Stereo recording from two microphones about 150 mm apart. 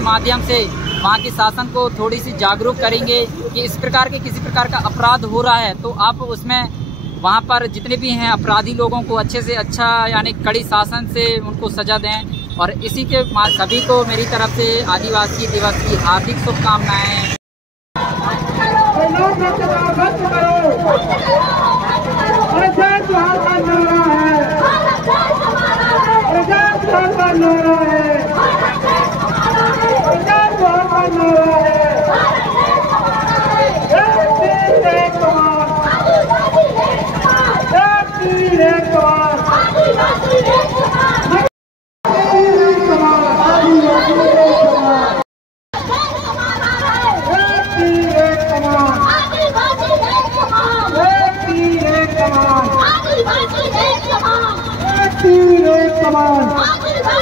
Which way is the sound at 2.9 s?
25° left (ahead or behind).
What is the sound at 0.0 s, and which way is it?
Speech, 10° right (ahead or behind).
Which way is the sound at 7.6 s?
30° left (ahead or behind).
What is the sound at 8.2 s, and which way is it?
Speech, centre (ahead or behind).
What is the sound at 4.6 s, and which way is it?
Speech, 10° right (ahead or behind).